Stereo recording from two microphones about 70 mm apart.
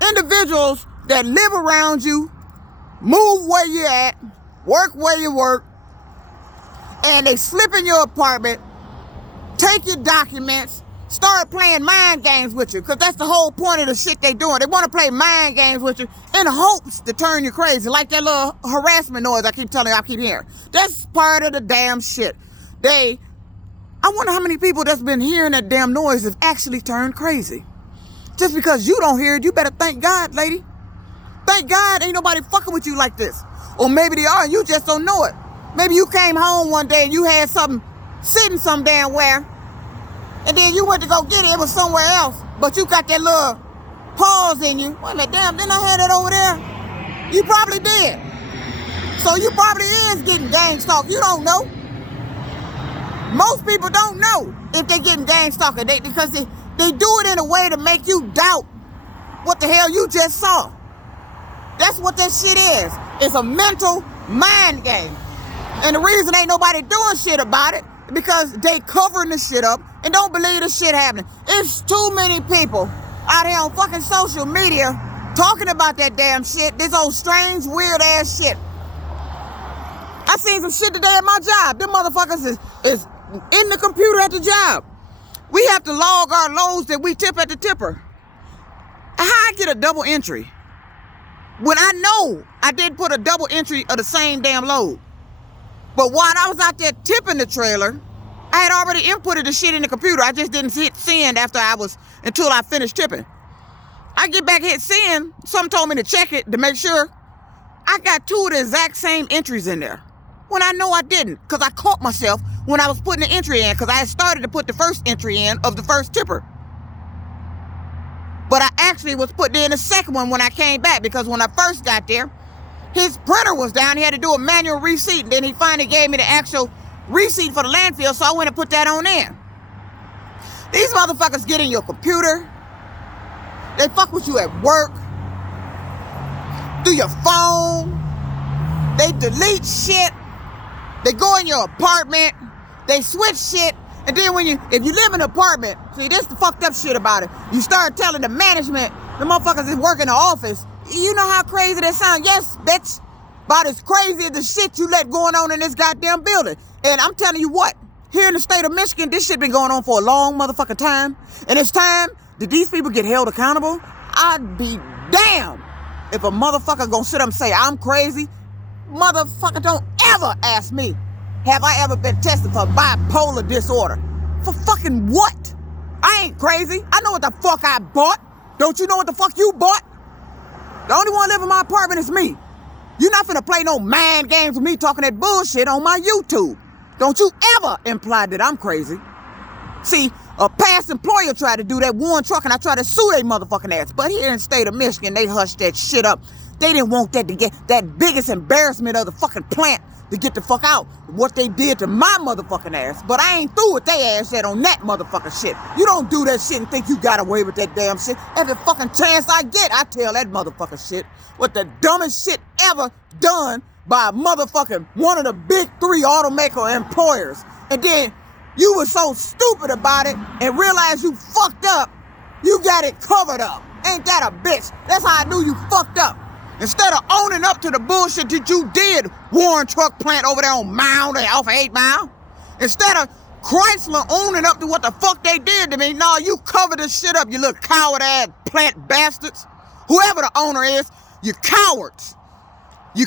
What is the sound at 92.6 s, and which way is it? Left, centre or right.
Speech, right.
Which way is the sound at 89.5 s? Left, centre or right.
Right.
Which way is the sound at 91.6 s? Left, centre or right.
Right.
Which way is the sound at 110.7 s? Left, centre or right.
Right.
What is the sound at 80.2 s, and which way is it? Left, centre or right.
A woman's voice, right.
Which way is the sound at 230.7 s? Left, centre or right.
Right.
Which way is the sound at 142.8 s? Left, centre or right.
Right.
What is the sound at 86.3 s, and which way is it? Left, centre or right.
A woman's voice, right.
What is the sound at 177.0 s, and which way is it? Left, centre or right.
A man's voice, right.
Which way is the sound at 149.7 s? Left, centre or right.
Right.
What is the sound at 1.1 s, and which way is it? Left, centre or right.
Speech, right.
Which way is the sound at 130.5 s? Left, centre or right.
Right.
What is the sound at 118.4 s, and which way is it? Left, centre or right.
Speech, right.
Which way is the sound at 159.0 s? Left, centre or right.
Right.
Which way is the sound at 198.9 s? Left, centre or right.
Right.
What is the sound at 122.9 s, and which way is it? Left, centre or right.
Speech, right.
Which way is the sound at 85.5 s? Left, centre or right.
Right.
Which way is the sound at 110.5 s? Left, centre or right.
Right.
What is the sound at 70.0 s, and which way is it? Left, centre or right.
A man's voice, right.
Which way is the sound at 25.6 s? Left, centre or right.
Right.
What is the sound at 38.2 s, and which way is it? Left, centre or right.
Speech, right.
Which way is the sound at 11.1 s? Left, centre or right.
Right.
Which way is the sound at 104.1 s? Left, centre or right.
Right.